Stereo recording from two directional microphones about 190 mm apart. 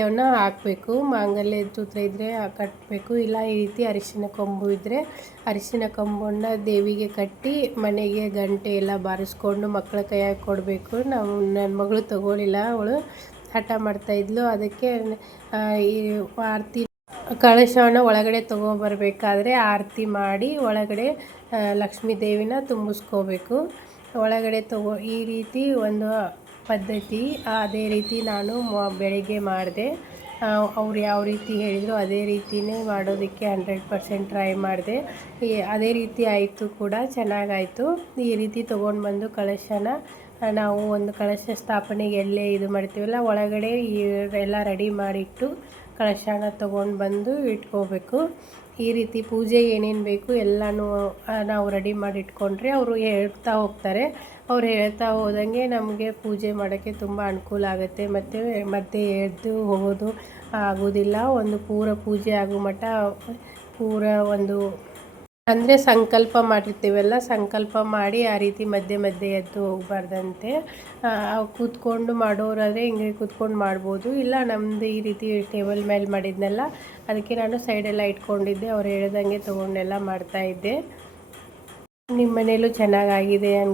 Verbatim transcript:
ಅವನ್ನ ಹಾಕಬೇಕು. ಮಾಂಗಲ್ಯ ಸೂತ್ರ ಇದ್ದರೆ ಕಟ್ಟಬೇಕು, ಇಲ್ಲ ಈ ರೀತಿ ಅರಿಶಿನ ಕೊಂಬು ಇದ್ದರೆ ಅರಿಶಿನ ಕೊಂಬನ್ನು ದೇವಿಗೆ ಕಟ್ಟಿ ಮನೆಗೆ ಗಂಟೆ ಎಲ್ಲ ಬಾರಿಸ್ಕೊಂಡು ಮಕ್ಕಳ ಕೈಯಾಗ ಕೊಡಬೇಕು. ನಾವು ನನ್ನ ಮಗಳು ತಗೊಳ್ಳಿಲ್ಲ, ಅವಳು ಹಠ ಮಾಡ್ತಾಯಿದ್ಲು. ಅದಕ್ಕೆ ಈ ಆರತಿ ಕಳಶವನ್ನು ಒಳಗಡೆ ತೊಗೊಂಬರ್ಬೇಕಾದ್ರೆ ಆರತಿ ಮಾಡಿ ಒಳಗಡೆ ಲಕ್ಷ್ಮೀ ದೇವಿನ ತುಂಬಿಸ್ಕೋಬೇಕು. ಒಳಗಡೆ ತಗೋ ಈ ರೀತಿ ಒಂದು ಪದ್ಧತಿ. ಅದೇ ರೀತಿ ನಾನು ಬೆಳಗ್ಗೆ ಮಾಡಿದೆ. ಅವ್ರು ಯಾವ ರೀತಿ ಹೇಳಿದರು ಅದೇ ರೀತಿಯೇ ಮಾಡೋದಕ್ಕೆ ಹಂಡ್ರೆಡ್ ಪರ್ಸೆಂಟ್ ಟ್ರೈ ಮಾಡಿದೆ. ಅದೇ ರೀತಿ ಆಯಿತು ಕೂಡ, ಚೆನ್ನಾಗಾಯಿತು. ಈ ರೀತಿ ತೊಗೊಂಡು ಬಂದು ಕಳಶನ ನಾವು ಒಂದು ಕಳಶ ಸ್ಥಾಪನೆಗೆ ಎಲ್ಲೇ ಇದು ಮಾಡ್ತೀವಲ್ಲ ಒಳಗಡೆ ಎಲ್ಲ ರೆಡಿ ಮಾಡಿಟ್ಟು ಕಳಶನ ತೊಗೊಂಡು ಬಂದು ಇಟ್ಕೋಬೇಕು. ಈ ರೀತಿ ಪೂಜೆ ಏನೇನು ಬೇಕು ಎಲ್ಲನೂ ನಾವು ರೆಡಿ ಮಾಡಿ ಇಟ್ಕೊಂಡ್ರೆ ಅವರು ಹೇಳ್ತಾ ಹೋಗ್ತಾರೆ. ಅವ್ರು ಹೇಳ್ತಾ ಹೋದಂಗೆ ನಮಗೆ ಪೂಜೆ ಮಾಡೋಕ್ಕೆ ತುಂಬ ಅನುಕೂಲ ಆಗುತ್ತೆ. ಮತ್ತು ಮತ್ತೆ ಎದ್ದು ಹೋಗೋದು ಆಗೋದಿಲ್ಲ. ಒಂದು ಪೂರ ಪೂಜೆ ಆಗೋ ಮಟ್ಟ ಪೂರ ಒಂದು ಅಂದರೆ ಸಂಕಲ್ಪ ಮಾಡಿರ್ತೀವಲ್ಲ, ಸಂಕಲ್ಪ ಮಾಡಿ ಆ ರೀತಿ ಮಧ್ಯೆ ಮಧ್ಯೆ ಎದ್ದು ಹೋಗಬಾರ್ದಂತೆ. ಕೂತ್ಕೊಂಡು ಮಾಡೋರಾದರೆ ಹಿಂಗೆ ಕೂತ್ಕೊಂಡು ಮಾಡ್ಬೋದು. ಇಲ್ಲ ನಮ್ಮದು ಈ ರೀತಿ ಟೇಬಲ್ ಮೇಲೆ ಮಾಡಿದ್ನಲ್ಲ, ಅದಕ್ಕೆ ನಾನು ಸೈಡೆಲ್ಲ ಇಟ್ಕೊಂಡಿದ್ದೆ. ಅವ್ರು ಹೇಳ್ದಂಗೆ ತೊಗೊಂಡೆಲ್ಲ ಮಾಡ್ತಾಯಿದ್ದೆ. ನಿಮ್ಮ ಮನೇಲೂ ಚೆನ್ನಾಗಾಗಿದೆ ಅನ್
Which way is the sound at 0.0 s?
15° right (ahead or behind).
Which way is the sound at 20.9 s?
15° right (ahead or behind).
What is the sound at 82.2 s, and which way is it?
A woman's voice, 10° right (ahead or behind).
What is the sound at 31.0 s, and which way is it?
Speech, 10° right (ahead or behind).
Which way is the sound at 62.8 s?
10° right (ahead or behind).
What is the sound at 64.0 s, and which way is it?
A woman's voice, 10° right (ahead or behind).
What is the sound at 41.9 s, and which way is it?
Speech, 10° right (ahead or behind).